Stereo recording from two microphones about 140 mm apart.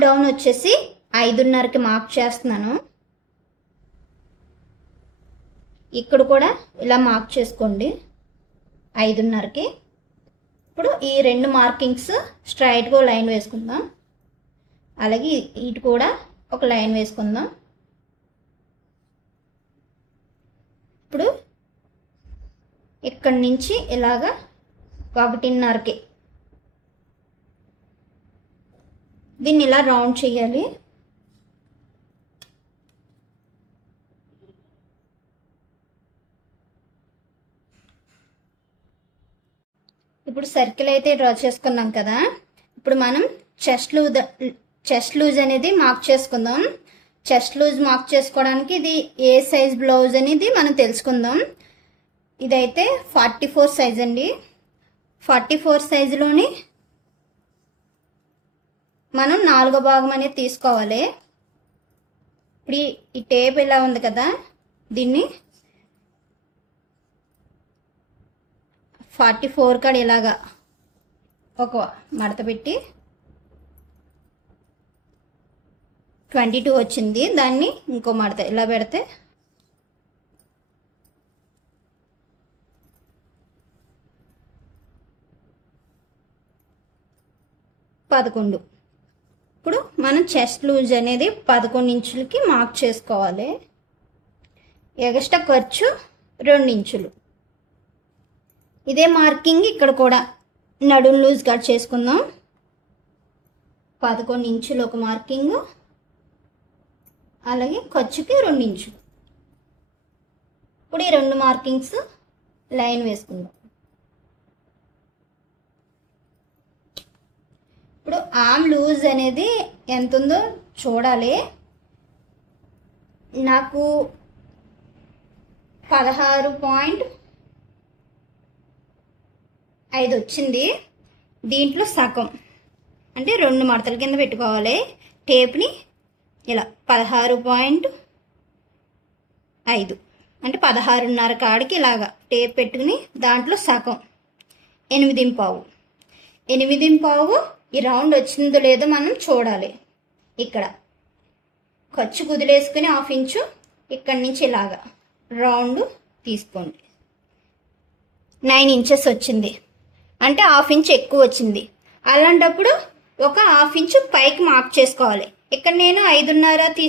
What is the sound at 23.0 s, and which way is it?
A woman's voice, 65° right (ahead or behind).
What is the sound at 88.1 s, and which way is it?
A woman's voice, 65° right (ahead or behind).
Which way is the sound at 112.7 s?
65° right (ahead or behind).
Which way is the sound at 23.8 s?
65° right (ahead or behind).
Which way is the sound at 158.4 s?
50° right (ahead or behind).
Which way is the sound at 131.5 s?
75° right (ahead or behind).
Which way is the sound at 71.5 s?
90° right.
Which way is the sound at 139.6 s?
55° right (ahead or behind).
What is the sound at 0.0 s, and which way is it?
A woman's voice, 65° right (ahead or behind).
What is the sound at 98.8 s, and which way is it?
A woman's voice, 85° right.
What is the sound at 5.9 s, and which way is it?
A woman's voice, 70° right (ahead or behind).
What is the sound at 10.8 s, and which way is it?
A woman's voice, 60° right (ahead or behind).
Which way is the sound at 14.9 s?
70° right (ahead or behind).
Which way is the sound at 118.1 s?
80° right.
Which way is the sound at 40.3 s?
90° right.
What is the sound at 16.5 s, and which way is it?
A woman's voice, 75° right (ahead or behind).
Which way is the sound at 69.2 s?
85° right.